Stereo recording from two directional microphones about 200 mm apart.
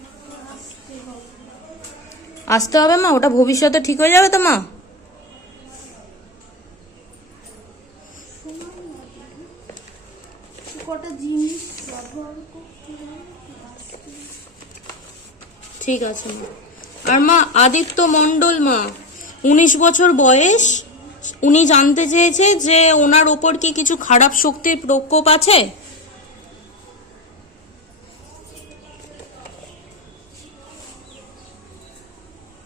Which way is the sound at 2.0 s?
15° left (ahead or behind).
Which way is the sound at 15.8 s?
40° left (ahead or behind).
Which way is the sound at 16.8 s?
40° left (ahead or behind).